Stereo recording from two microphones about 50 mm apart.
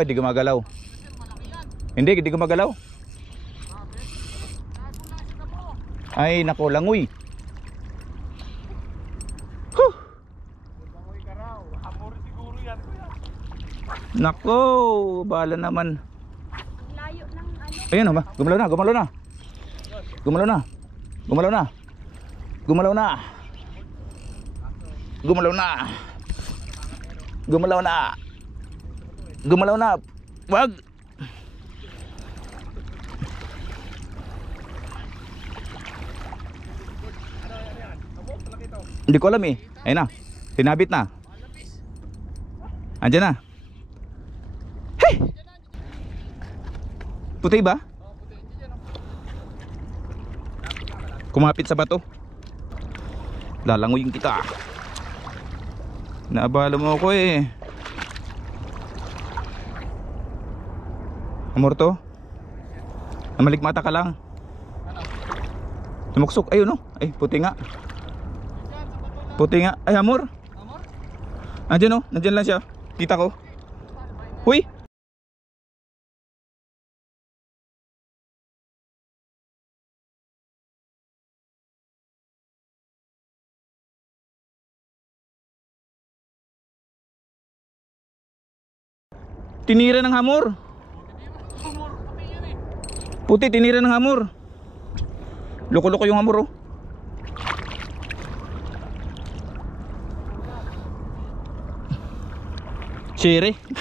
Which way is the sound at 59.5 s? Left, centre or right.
Left.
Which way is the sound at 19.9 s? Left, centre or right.
Centre.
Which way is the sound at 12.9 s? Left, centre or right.
Left.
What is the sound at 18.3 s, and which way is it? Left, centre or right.
Speech, centre.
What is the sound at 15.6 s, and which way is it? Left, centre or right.
A man's voice, centre.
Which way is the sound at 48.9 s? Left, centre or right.
Centre.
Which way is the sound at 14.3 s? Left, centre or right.
Centre.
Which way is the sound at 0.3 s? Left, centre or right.
Centre.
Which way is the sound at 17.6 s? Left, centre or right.
Left.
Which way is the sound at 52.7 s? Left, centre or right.
Centre.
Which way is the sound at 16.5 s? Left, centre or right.
Left.